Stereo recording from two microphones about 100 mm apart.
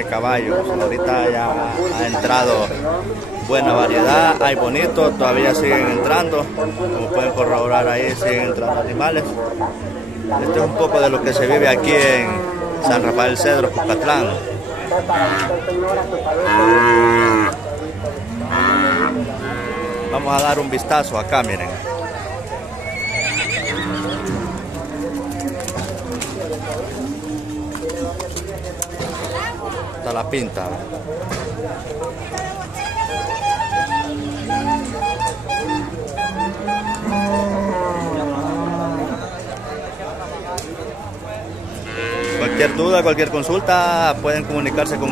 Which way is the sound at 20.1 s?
5° left (ahead or behind).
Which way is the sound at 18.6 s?
45° left (ahead or behind).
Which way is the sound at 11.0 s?
Centre (ahead or behind).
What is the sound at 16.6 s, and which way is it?
Speech, 10° left (ahead or behind).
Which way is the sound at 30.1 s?
Centre (ahead or behind).